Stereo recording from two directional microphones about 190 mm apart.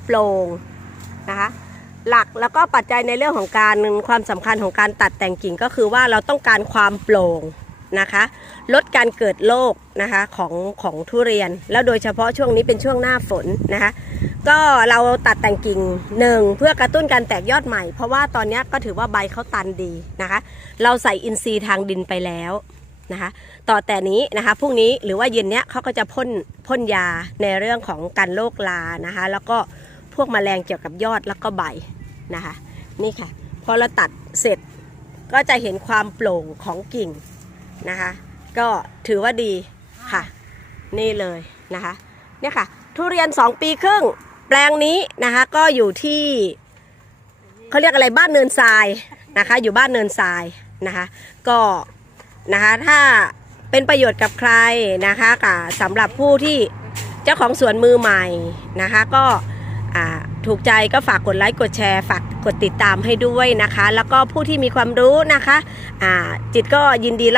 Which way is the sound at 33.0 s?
25° left (ahead or behind).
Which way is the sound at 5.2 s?
15° left (ahead or behind).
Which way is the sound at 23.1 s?
Centre (ahead or behind).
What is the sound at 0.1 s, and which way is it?
Speech, 10° left (ahead or behind).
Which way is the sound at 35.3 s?
Centre (ahead or behind).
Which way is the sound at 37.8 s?
Centre (ahead or behind).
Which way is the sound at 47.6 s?
15° left (ahead or behind).